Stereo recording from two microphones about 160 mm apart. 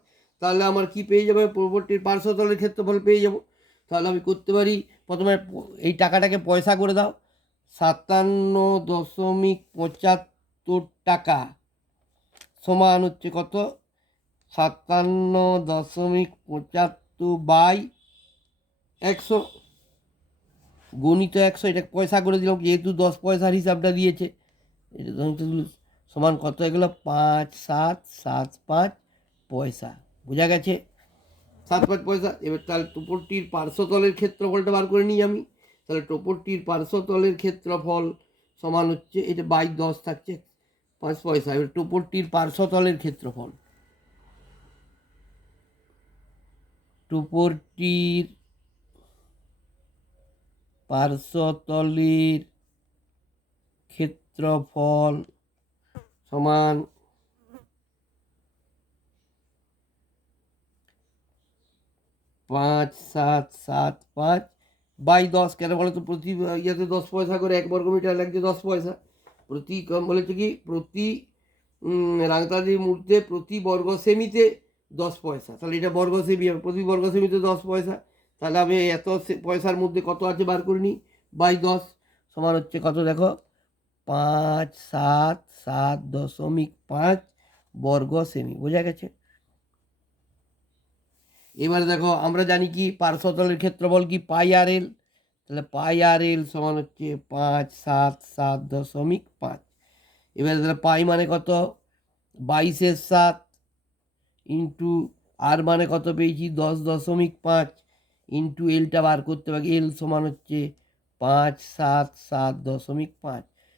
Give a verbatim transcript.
তাহলে আমার কি পেয়ে যাবে, প্রবর্তীর পার্শ্বতলের ক্ষেত্রফল পেয়ে যাব। তাহলে আমি করতে পারি, প্রথমে এই টাকাটাকে পয়সা করে দাও, সাতান্ন দশমিক পঁচাত্তর টাকা সমান হচ্ছে কত, সাতান্ন দশমিক পঁচাত্তর বাই একশো গণিত একশো, এটা পয়সা করে দিলাম যেহেতু দশ পয়সার হিসাবটা দিয়েছে। এটা সমান কত এগুলো, পাঁচ সাত সাত পাঁচ পয়সা, বোঝা গেছে, সাত পাঁচ পয়সা। এবার তাহলে টোপরটির পার্শ্বতলের ক্ষেত্রফলটা বার করে নিই আমি। তাহলে টোপরটির পার্শ্বতলের ক্ষেত্রফল সমান হচ্ছে, এটা বাই দশ থাকছে পাঁচ পয়সা। এবার টোপরটির পার্শ্বতলের ক্ষেত্রফল, টোপরটির পার্শ্বতলের ক্ষেত্রফল সমান পাঁচ সাত সাত পাঁচ বাই দশ। কেন বলো তো, প্রতি ইয়েতে দশ পয়সা করে এক বর্গমিটার লাগছে দশ পয়সা। প্রতি কম বলেছে কি, প্রতি রাংতাদির মূর্তে প্রতি বর্গ সেমিতে দশ পয়সা। তাহলে এটা বর্গ সেমি হবে, প্রতি বর্গ সেমিতে দশ পয়সা। তাহলে আমি এত পয়সার মধ্যে কত আছে বার করে নিই, বাই দশ সমান হচ্ছে কত দেখো, পাঁচ সাত সাত দশমিক পাঁচ বর্গ সেমি, বোঝা গেছে। এবার দেখো আমরা জানি কি পার্শ্বতলের ক্ষেত্রফল কি, পাই আর এল। তাহলে পাই আর এল সমান হচ্ছে পাঁচ সাত সাত দশমিক পাঁচ। এবার তাহলে পাই মানে কত, বাইশের সাত ইন্টু আর মানে কত পেয়েছি, দশ দশমিক পাঁচ ইন্টু এলটা বার করতে পারি, এল সমান হচ্ছে পাঁচ সাত সাত দশমিক পাঁচ।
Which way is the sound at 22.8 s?
30° left (ahead or behind).